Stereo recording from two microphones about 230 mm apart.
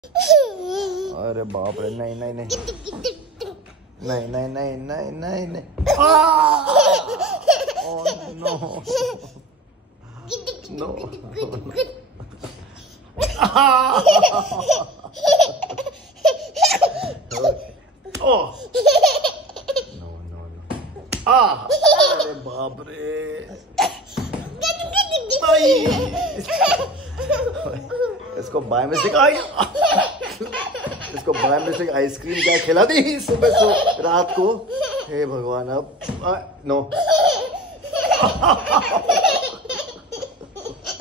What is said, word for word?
अरे बाप रे, नहीं नहीं नहीं नहीं नहीं नहीं नहीं नहीं नहीं oh no no oh no no no ah अरे बाप रे इसको बाय मिस्टेक आई इसको बाय मिस्टेक आइसक्रीम क्या खिला दी सुबह सो रात को। हे भगवान, अब नो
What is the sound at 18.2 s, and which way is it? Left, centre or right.
Speech, right.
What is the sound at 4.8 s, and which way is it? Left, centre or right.
Speech, centre.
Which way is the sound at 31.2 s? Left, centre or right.
Right.